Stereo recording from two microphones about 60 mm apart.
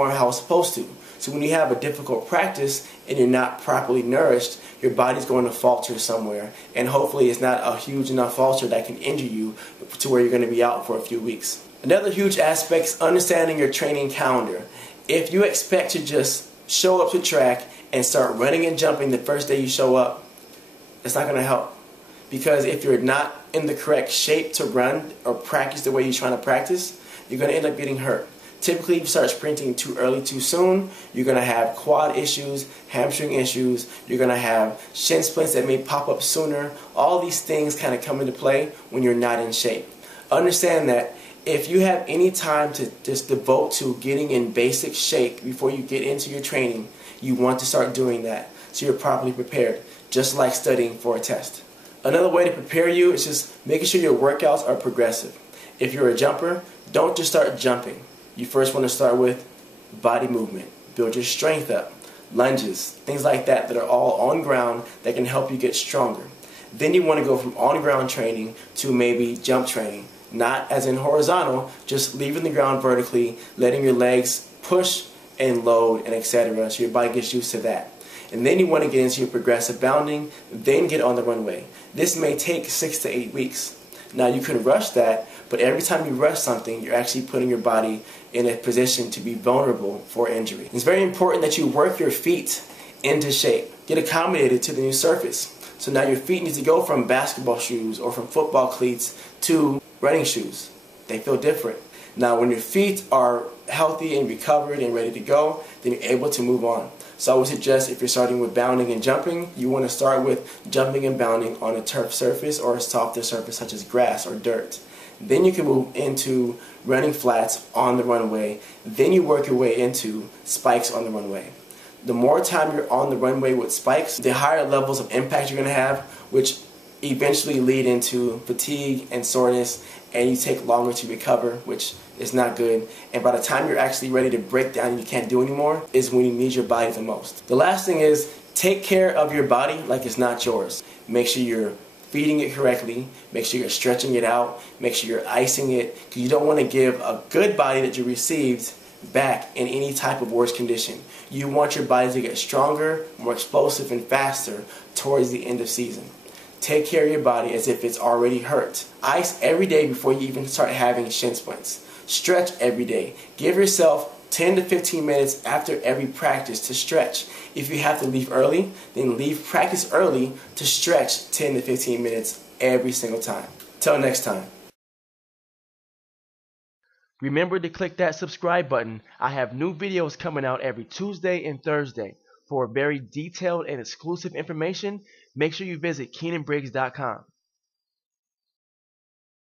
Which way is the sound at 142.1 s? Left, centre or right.
Centre.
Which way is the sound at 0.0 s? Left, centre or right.
Centre.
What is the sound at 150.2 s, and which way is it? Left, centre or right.
Speech, centre.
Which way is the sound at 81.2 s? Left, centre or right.
Centre.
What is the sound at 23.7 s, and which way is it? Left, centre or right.
Speech, centre.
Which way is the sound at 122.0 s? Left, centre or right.
Centre.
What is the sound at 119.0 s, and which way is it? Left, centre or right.
Speech, centre.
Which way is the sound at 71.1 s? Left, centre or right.
Centre.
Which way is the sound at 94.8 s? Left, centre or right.
Centre.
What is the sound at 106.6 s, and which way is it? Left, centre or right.
Speech, centre.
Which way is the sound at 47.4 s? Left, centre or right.
Centre.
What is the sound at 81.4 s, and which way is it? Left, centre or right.
Speech, centre.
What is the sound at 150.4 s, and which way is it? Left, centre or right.
Speech, centre.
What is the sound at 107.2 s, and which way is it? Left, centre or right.
Speech, centre.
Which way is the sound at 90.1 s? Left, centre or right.
Centre.